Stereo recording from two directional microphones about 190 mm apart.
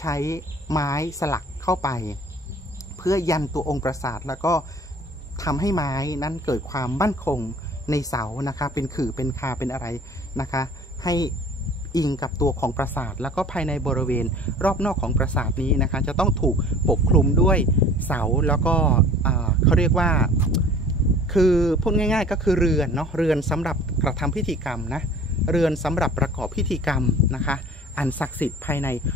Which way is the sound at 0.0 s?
15° left (ahead or behind).